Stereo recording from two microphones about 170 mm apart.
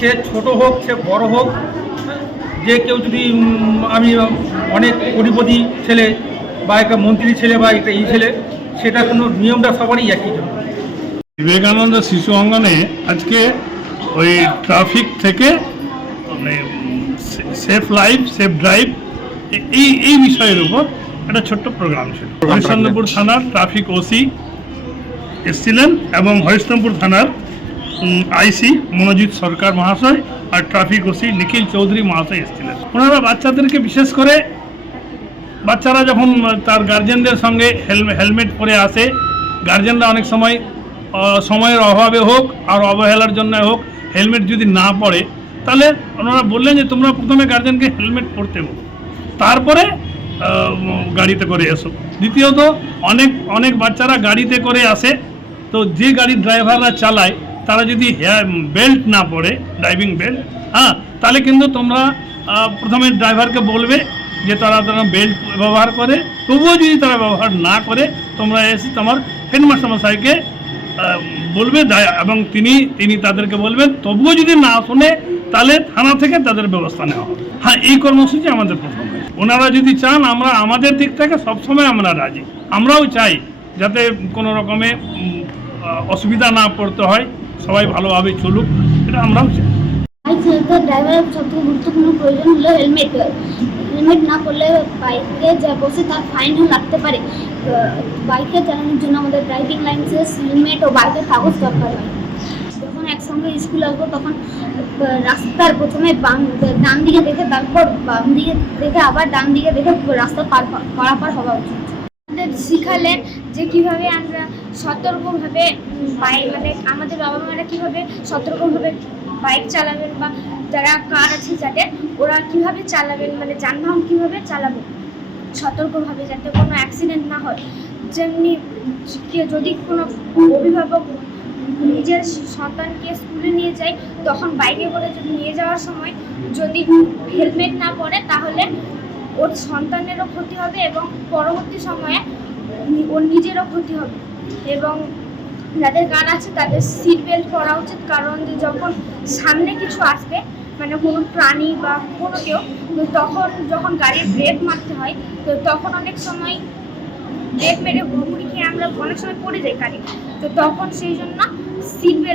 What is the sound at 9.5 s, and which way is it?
Speech, 5° right (ahead or behind).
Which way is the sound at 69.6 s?
5° right (ahead or behind).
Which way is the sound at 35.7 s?
10° right (ahead or behind).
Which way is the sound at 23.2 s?
10° right (ahead or behind).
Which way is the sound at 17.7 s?
15° right (ahead or behind).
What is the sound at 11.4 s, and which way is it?
Speech, 25° right (ahead or behind).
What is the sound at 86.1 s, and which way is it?
A man's voice, 5° right (ahead or behind).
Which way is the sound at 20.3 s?
10° right (ahead or behind).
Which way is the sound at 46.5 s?
5° right (ahead or behind).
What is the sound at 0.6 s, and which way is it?
Speech, 10° right (ahead or behind).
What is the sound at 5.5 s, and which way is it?
A man's voice, centre (ahead or behind).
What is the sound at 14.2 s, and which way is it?
Speech, 10° right (ahead or behind).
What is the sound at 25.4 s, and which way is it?
A man's voice, 10° right (ahead or behind).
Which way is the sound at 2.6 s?
5° right (ahead or behind).